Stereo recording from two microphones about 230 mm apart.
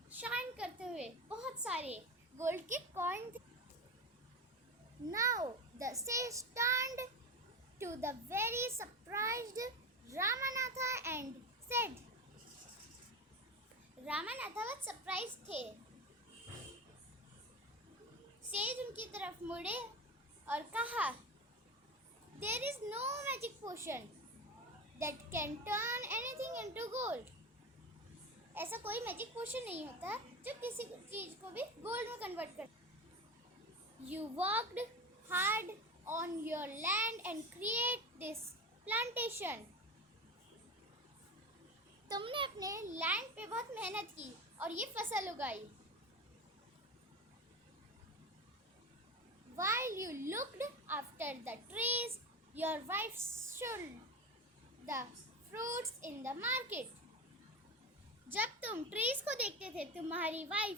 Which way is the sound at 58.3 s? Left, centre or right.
Centre.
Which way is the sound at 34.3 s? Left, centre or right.
Centre.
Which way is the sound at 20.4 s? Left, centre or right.
Centre.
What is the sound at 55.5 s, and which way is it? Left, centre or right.
A child's voice, centre.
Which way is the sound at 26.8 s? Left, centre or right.
Right.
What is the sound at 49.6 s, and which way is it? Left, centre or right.
A child's voice, centre.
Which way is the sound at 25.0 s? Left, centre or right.
Centre.